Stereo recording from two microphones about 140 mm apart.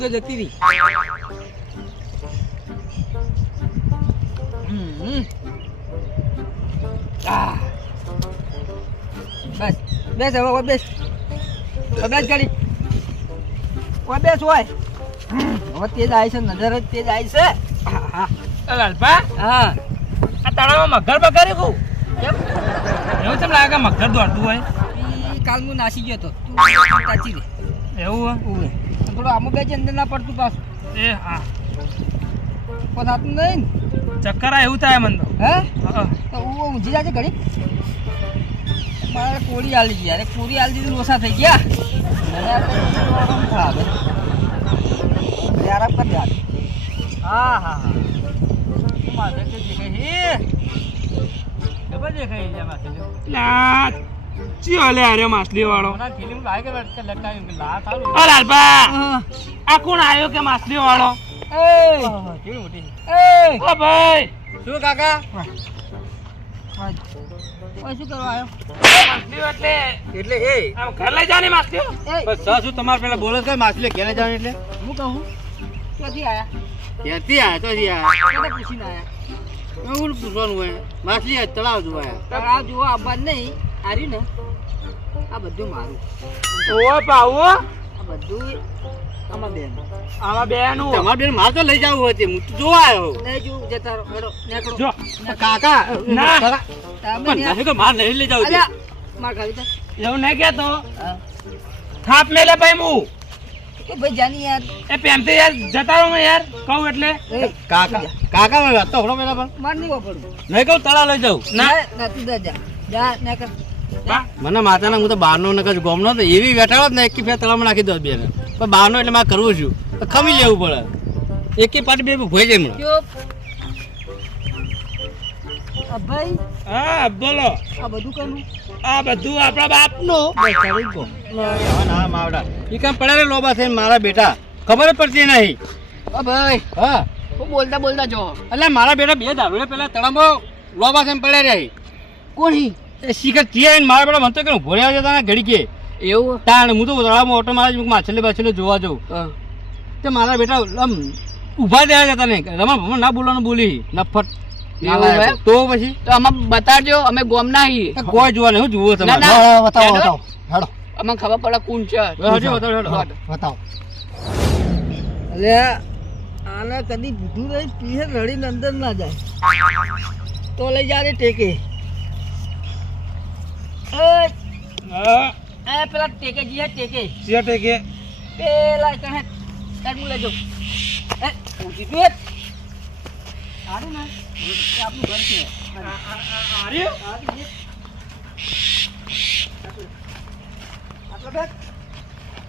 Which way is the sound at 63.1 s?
25° left (ahead or behind).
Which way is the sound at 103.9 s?
30° left (ahead or behind).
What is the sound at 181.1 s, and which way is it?
Speech, 15° left (ahead or behind).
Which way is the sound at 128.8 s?
25° left (ahead or behind).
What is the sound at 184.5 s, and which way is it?
Speech, 90° left.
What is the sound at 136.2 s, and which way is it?
A man's voice, 20° left (ahead or behind).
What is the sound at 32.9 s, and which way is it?
Speech, 20° left (ahead or behind).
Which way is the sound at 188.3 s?
90° left.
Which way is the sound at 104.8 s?
5° left (ahead or behind).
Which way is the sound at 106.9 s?
5° left (ahead or behind).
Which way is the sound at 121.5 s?
50° left (ahead or behind).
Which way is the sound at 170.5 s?
25° left (ahead or behind).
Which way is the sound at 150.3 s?
15° right (ahead or behind).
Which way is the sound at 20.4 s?
10° right (ahead or behind).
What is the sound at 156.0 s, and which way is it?
Speech, 10° left (ahead or behind).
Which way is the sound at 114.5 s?
20° left (ahead or behind).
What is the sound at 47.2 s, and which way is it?
Speech, 10° left (ahead or behind).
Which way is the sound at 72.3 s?
20° left (ahead or behind).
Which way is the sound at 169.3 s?
Centre (ahead or behind).